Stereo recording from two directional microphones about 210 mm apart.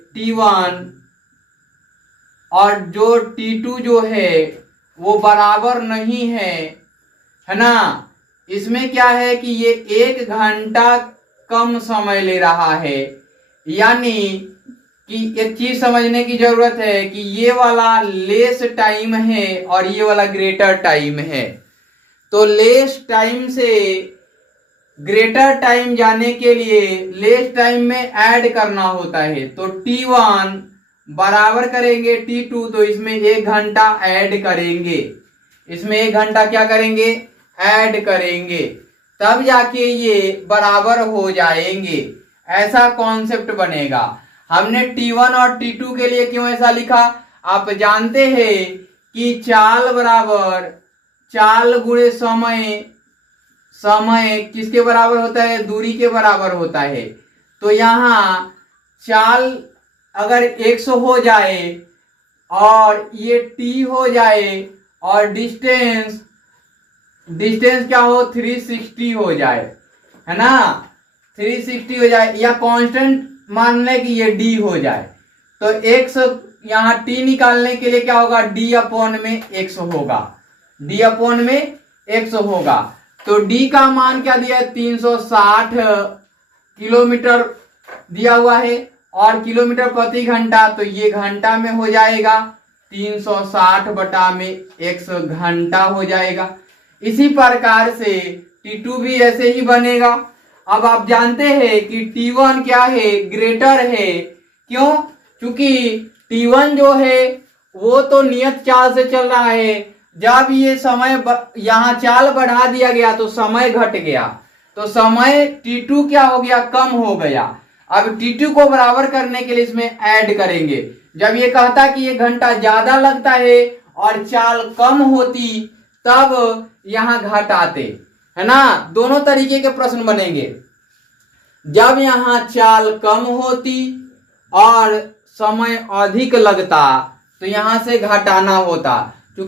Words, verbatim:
T one और जो T to जो है वो बराबर नहीं है, है ना। इसमें क्या है कि ये एक घंटा कम समय ले रहा है, यानी कि एक चीज समझने की जरूरत है कि ये वाला लेस टाइम है और ये वाला ग्रेटर टाइम है। तो लेस टाइम से ग्रेटर टाइम जाने के लिए लेस टाइम में ऐड करना होता है। तो टी वन बराबर करेंगे टी टू, तो इसमें एक घंटा ऐड करेंगे, इसमें एक घंटा क्या करेंगे, ऐड करेंगे, तब जाके ये बराबर हो जाएंगे। ऐसा कॉन्सेप्ट बनेगा। हमने टी वन और टी टू के लिए क्यों ऐसा लिखा, आप जानते हैं कि चाल बराबर चाल गुणे समय, समय किसके बराबर होता है, दूरी के बराबर होता है। तो यहाँ चाल अगर एक सौ हो जाए और ये टी हो जाए और डिस्टेंस डिस्टेंस क्या हो, तीन सौ साठ हो जाए, है ना, तीन सौ साठ हो जाए, या कांस्टेंट मान लें कि ये डी हो जाए, तो एक सौ यहाँ टी निकालने के लिए क्या होगा, डी अपॉन में एक सौ होगा, डी अपॉन में एक सौ होगा। तो डी का मान क्या दिया है, तीन सौ साठ किलोमीटर दिया हुआ है और किलोमीटर प्रति घंटा, तो ये घंटा में हो जाएगा, तीन सौ साठ बटा में एक सौ घंटा हो जाएगा। इसी प्रकार से टी टू भी ऐसे ही बनेगा। अब आप जानते हैं कि टी वन क्या है, ग्रेटर है। क्यों? क्योंकि टी वन जो है वो तो नियत चाल से चल रहा है, जब ये समय यहाँ चाल बढ़ा दिया गया तो समय घट गया, तो समय टी टू क्या हो गया, कम हो गया। अब टी टू को बराबर करने के लिए इसमें ऐड करेंगे। जब ये कहता कि ये घंटा ज्यादा लगता है और चाल कम होती, तब यहाँ घट आते, है ना। दोनों तरीके के प्रश्न बनेंगे। जब यहाँ चाल कम होती और समय अधिक लगता, तो यहाँ से घटाना होता।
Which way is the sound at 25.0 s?
5° left (ahead or behind).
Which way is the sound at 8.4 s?
Centre (ahead or behind).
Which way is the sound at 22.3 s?
15° left (ahead or behind).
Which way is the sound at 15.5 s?
Centre (ahead or behind).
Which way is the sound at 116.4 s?
5° left (ahead or behind).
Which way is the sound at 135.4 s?
Centre (ahead or behind).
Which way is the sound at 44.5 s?
10° left (ahead or behind).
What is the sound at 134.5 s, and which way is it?
A man's voice, 20° left (ahead or behind).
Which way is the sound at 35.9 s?
5° right (ahead or behind).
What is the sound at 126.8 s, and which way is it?
Speech, 5° right (ahead or behind).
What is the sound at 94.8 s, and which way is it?
A man's voice, 10° right (ahead or behind).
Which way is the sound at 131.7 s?
25° left (ahead or behind).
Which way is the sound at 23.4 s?
15° left (ahead or behind).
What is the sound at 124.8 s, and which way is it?
Speech, 15° left (ahead or behind).